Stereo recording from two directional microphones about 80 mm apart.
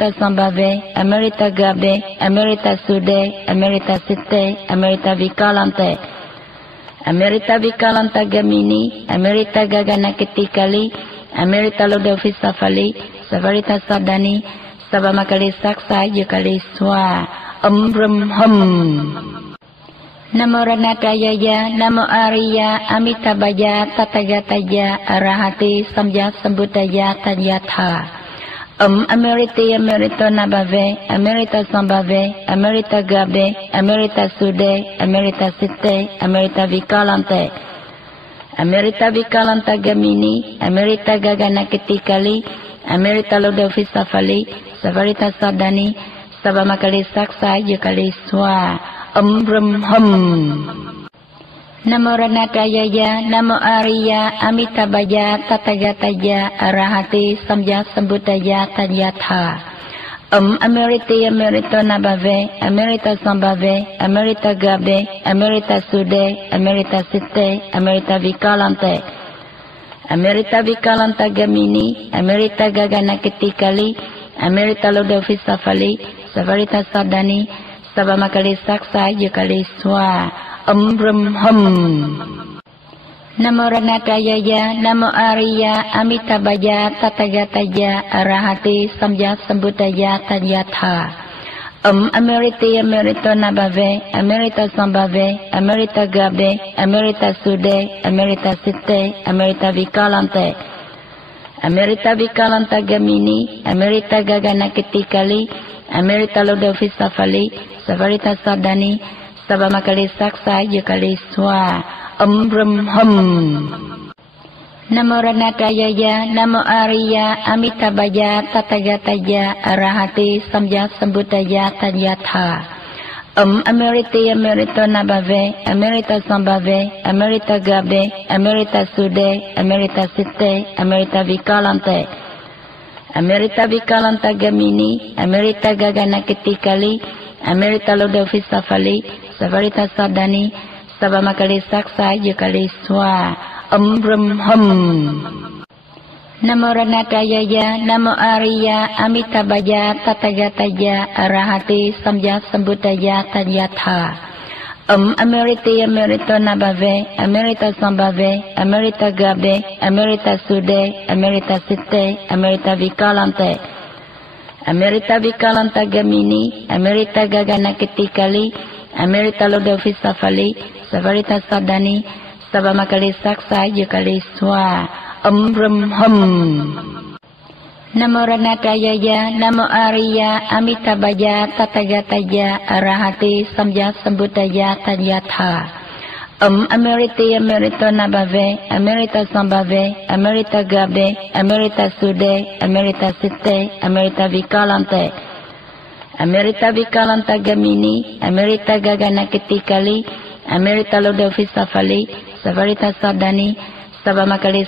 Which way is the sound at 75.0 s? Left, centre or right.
Left.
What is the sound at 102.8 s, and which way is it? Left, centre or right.
A man's voice, left.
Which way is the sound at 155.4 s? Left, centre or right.
Left.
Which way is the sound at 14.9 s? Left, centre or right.
Left.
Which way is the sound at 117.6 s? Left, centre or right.
Left.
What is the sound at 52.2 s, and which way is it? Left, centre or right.
A woman's voice, left.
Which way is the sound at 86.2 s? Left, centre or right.
Left.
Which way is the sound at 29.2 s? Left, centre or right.
Left.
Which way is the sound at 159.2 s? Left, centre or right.
Left.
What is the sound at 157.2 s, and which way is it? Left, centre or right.
A man's voice, left.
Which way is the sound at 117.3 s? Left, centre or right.
Centre.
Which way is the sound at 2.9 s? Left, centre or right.
Left.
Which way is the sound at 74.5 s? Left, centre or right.
Left.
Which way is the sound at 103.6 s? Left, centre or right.
Centre.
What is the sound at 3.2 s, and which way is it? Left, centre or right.
A woman's voice, left.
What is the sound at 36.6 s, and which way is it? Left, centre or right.
Music, left.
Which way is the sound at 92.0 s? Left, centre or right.
Left.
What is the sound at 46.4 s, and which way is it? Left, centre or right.
A woman's voice, left.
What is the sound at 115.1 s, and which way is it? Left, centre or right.
A man's voice, left.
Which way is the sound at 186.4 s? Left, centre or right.
Left.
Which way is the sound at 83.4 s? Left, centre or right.
Left.